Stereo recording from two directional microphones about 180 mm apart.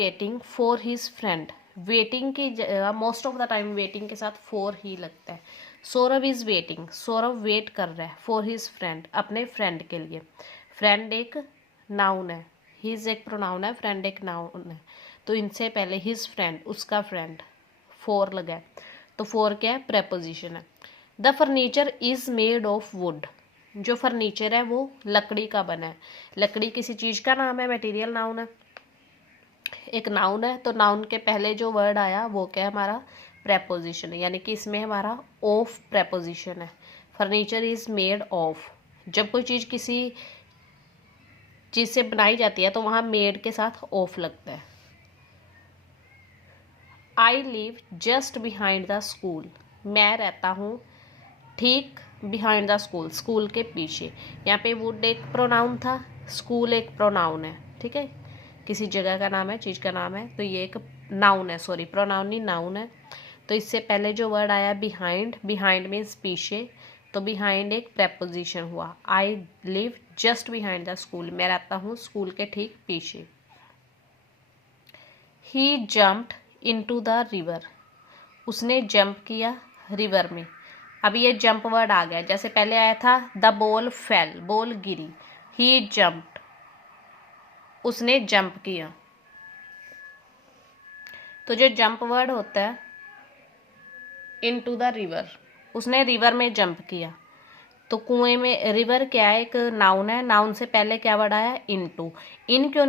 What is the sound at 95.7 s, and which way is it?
Speech, 10° left (ahead or behind).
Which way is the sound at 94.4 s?
Centre (ahead or behind).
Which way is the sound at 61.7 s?
20° left (ahead or behind).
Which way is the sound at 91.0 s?
15° left (ahead or behind).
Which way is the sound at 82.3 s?
15° left (ahead or behind).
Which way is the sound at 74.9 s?
15° left (ahead or behind).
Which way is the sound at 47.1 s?
20° left (ahead or behind).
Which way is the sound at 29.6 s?
20° left (ahead or behind).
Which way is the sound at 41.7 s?
20° left (ahead or behind).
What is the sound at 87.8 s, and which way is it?
A woman's voice, centre (ahead or behind).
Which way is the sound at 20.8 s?
25° left (ahead or behind).